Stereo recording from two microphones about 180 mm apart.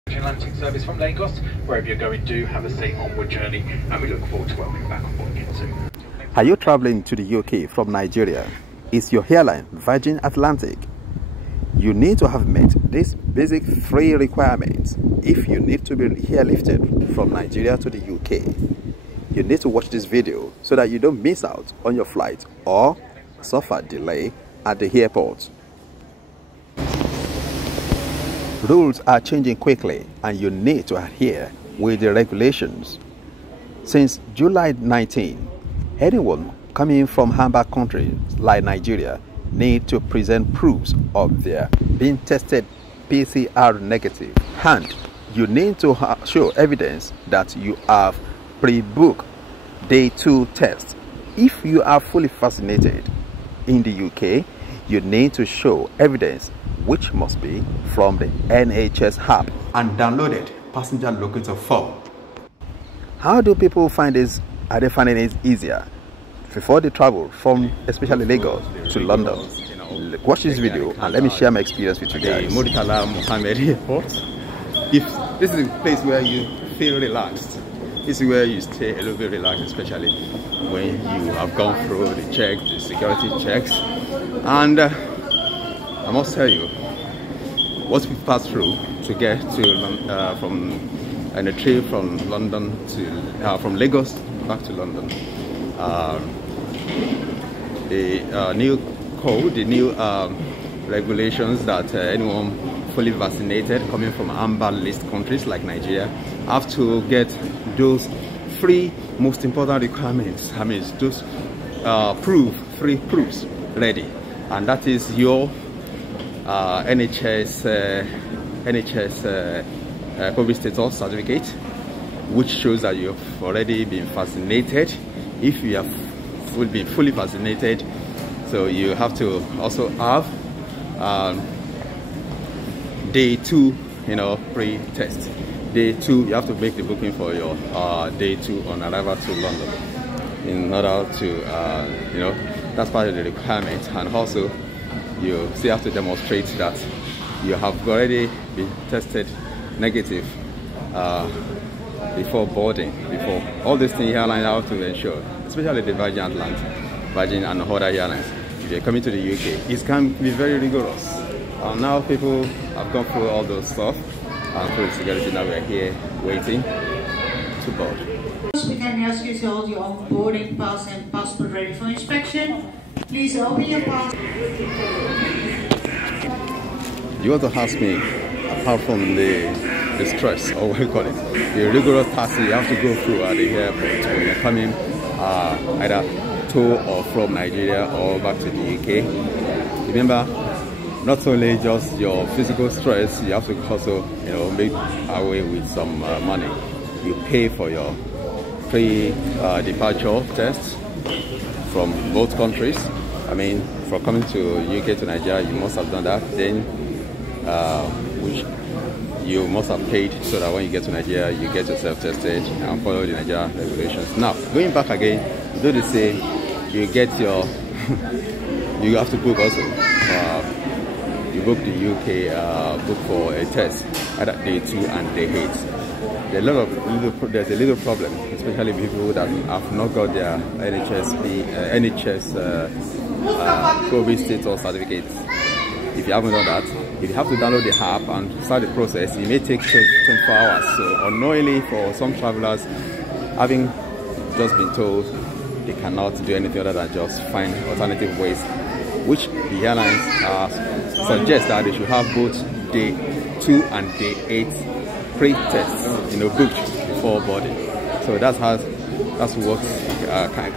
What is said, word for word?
Atlantic service from Lagos. Wherever you're going, do have a safe onward journey, and we look forward to welcoming you back on board again soon. Are you traveling to the U K from Nigeria? Is your airline Virgin Atlantic? You need to have met these basic three requirements if you need to be airlifted from Nigeria to the U K. You need to watch this video so that you don't miss out on your flight or suffer delay at the airport. Rules are changing quickly and you need to adhere with the regulations. Since July nineteenth, anyone coming from Hamburg countries like Nigeria need to present proofs of their being tested P C R negative, and you need to show evidence that you have pre-booked day two test. If you are fully vaccinated in the U K, you need to show evidence, which must be from the N H S app and downloaded passenger locator form. How do people find this? Are they finding it easier before they travel from especially Lagos to London? Watch this video and let me share my experience with you guys. Murtala Mohammed Airport. If this is a place where you feel relaxed, this is where you stay a little bit relaxed, especially when you have gone through the check, the security checks. And uh, I must tell you, what we passed through to get to uh, from and a trip from London to uh, from Lagos back to London. Um, the uh, new code, the new um, regulations that uh, anyone fully vaccinated coming from amber list countries like Nigeria have to get those three most important requirements. I mean, those uh, proof, three proofs ready, and that is your uh, N H S uh, N H S uh, uh, COVID status certificate, which shows that you've already been vaccinated. If you have will be fully vaccinated, so you have to also have um, day two, you know, pre-test. Day two, you have to make the booking for your uh, day two on arrival to London, in order to, uh, you know, that's part of the requirement. And also, you still have to demonstrate that you have already been tested negative uh, before boarding. Before all these things, airlines have to ensure, especially the Virgin Atlantic, Virgin and other airlines. If you're coming to the U K, it can be very rigorous. Uh, now people have gone through all those stuff and through the security. Now we're here waiting to board. We can ask you to hold your own boarding pass and passport ready for inspection. Please open your pass. You want to ask me, apart from the the stress, or what you call it, the rigorous taxi you have to go through at the airport when you're coming uh, either to or from Nigeria or back to the U K. Remember, not only just your physical stress, you have to also, you know, make away with some uh, money. You pay for your pre-departure uh, tests from both countries. I mean, for coming to U K to Nigeria, you must have done that. Then, uh, which you must have paid so that when you get to Nigeria, you get yourself tested and follow the Nigerian regulations. Now, going back again, you do the same. You get your, you have to book also. Uh, you book the U K, uh, book for a test at day two and day eight. There's a, lot of little, there's a little problem, especially people that have not got their N H S, uh, N H S uh, uh, COVID status certificates. If you haven't done that, if you have to download the app and start the process, it may take twenty-four hours. So unknowingly, for some travelers, having just been told they cannot do anything other than just find alternative ways, which the airlines uh, suggest that they should have both day two and day eight pre-tests, you know, booked before boarding. So that's how that's what uh, kind of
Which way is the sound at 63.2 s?
5° right (ahead or behind).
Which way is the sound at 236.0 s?
10° left (ahead or behind).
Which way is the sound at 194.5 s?
10° left (ahead or behind).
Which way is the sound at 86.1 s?
5° left (ahead or behind).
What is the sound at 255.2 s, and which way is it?
Speech, 10° left (ahead or behind).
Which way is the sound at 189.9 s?
10° left (ahead or behind).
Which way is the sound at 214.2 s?
5° left (ahead or behind).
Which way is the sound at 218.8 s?
5° left (ahead or behind).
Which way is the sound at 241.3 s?
10° left (ahead or behind).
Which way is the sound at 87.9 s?
5° left (ahead or behind).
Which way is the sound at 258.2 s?
5° left (ahead or behind).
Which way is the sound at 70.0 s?
10° right (ahead or behind).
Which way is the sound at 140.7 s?
5° left (ahead or behind).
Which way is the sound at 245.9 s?
10° left (ahead or behind).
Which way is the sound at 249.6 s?
5° left (ahead or behind).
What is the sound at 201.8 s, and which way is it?
Speech, 10° left (ahead or behind).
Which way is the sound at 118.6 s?
5° left (ahead or behind).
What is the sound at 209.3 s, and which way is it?
Speech, 5° left (ahead or behind).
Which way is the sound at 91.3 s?
5° left (ahead or behind).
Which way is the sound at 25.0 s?
15° right (ahead or behind).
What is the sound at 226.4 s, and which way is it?
A man's voice, 5° left (ahead or behind).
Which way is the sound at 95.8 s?
5° left (ahead or behind).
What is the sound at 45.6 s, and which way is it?
Speech, centre (ahead or behind).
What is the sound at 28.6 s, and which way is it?
Speech, centre (ahead or behind).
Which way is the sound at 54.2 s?
10° right (ahead or behind).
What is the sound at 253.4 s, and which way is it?
Speech, 10° left (ahead or behind).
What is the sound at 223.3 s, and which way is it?
A man's voice, 10° left (ahead or behind).